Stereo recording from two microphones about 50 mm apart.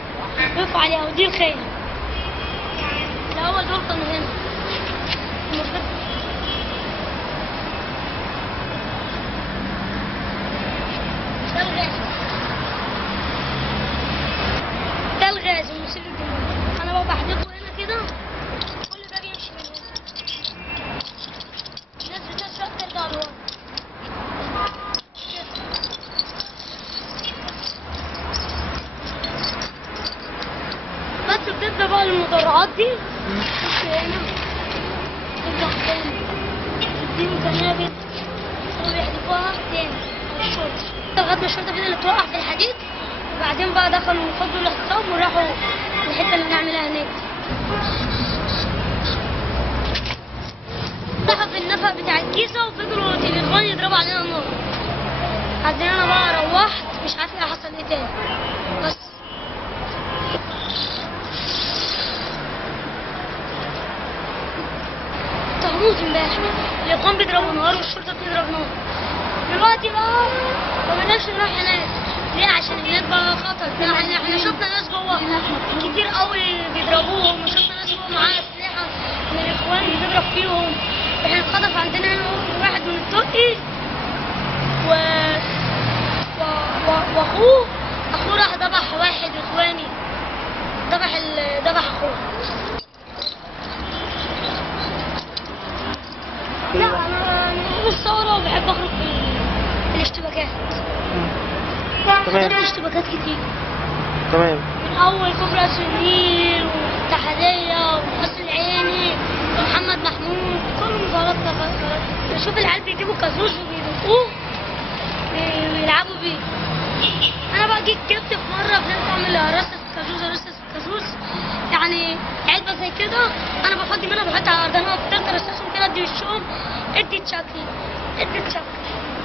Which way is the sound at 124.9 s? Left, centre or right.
Centre.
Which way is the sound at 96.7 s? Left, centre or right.
Right.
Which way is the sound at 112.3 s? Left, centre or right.
Centre.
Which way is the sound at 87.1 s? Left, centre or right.
Centre.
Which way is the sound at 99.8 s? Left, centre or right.
Centre.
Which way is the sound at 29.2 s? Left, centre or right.
Centre.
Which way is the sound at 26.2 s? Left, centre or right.
Centre.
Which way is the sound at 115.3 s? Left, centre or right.
Centre.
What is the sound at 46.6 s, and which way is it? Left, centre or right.
Speech, centre.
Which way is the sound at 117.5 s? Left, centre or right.
Centre.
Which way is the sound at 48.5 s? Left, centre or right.
Centre.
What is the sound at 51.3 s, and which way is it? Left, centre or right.
Speech, centre.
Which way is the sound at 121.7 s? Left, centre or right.
Centre.